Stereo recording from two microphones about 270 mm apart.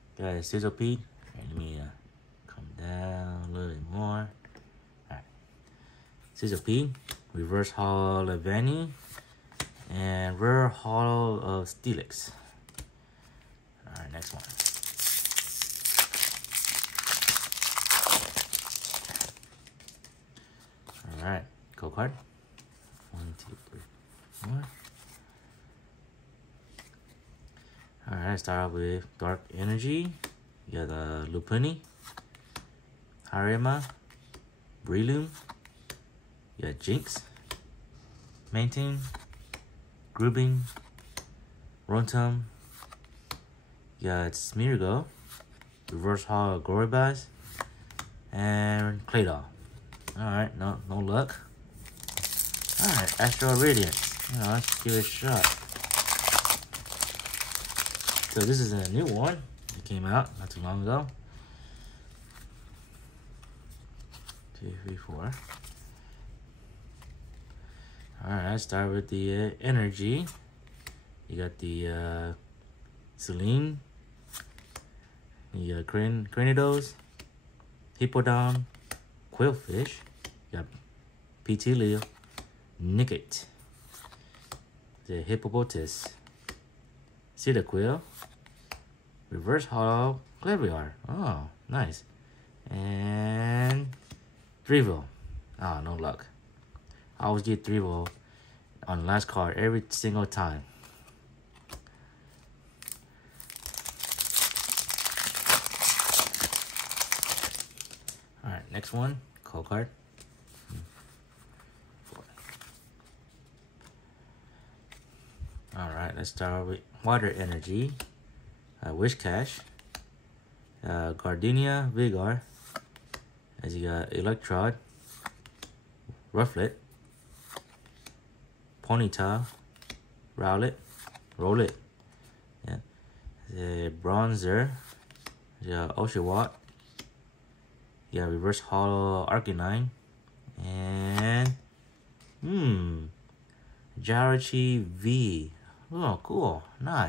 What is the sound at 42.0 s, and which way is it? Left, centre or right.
Speech, centre.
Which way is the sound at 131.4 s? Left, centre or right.
Centre.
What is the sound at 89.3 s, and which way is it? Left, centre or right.
Speech, centre.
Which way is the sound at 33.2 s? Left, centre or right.
Centre.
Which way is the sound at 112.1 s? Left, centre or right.
Centre.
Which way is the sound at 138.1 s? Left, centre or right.
Centre.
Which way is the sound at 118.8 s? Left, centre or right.
Centre.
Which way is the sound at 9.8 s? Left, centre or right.
Centre.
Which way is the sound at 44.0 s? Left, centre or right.
Centre.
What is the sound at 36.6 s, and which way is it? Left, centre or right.
Speech, centre.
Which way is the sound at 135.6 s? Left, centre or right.
Centre.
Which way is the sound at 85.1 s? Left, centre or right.
Centre.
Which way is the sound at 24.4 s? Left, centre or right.
Centre.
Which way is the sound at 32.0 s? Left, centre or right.
Centre.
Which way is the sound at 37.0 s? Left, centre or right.
Centre.